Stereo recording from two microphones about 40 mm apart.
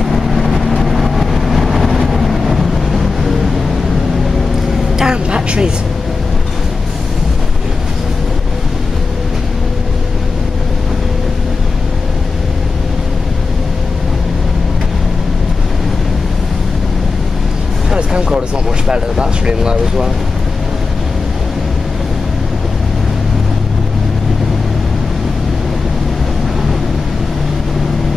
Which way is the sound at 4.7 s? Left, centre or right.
Centre.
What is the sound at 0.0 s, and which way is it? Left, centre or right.
Vehicle, centre.